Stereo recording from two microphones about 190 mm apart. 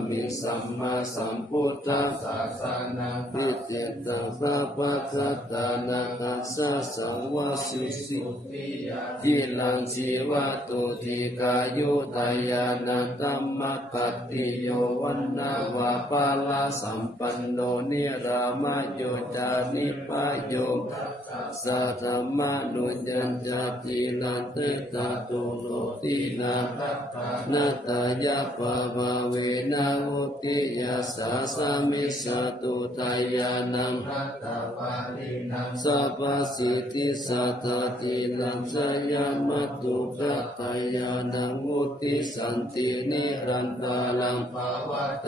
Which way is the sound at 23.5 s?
20° left (ahead or behind).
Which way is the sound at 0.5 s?
15° left (ahead or behind).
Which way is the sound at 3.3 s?
15° left (ahead or behind).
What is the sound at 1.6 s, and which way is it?
Mantra, 20° left (ahead or behind).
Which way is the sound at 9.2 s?
15° left (ahead or behind).